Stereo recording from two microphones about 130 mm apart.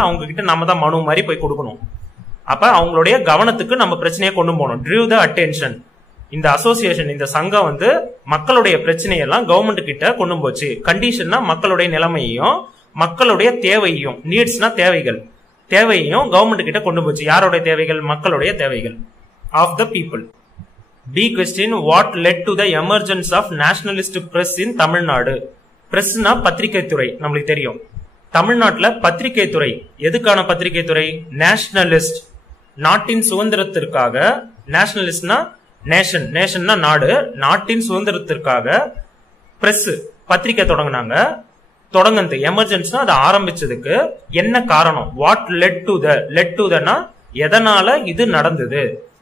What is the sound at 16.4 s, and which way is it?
A man's voice, 10° right (ahead or behind).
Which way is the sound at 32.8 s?
15° left (ahead or behind).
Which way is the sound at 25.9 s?
15° right (ahead or behind).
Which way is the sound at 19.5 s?
20° left (ahead or behind).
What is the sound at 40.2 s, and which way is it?
A man's voice, 10° right (ahead or behind).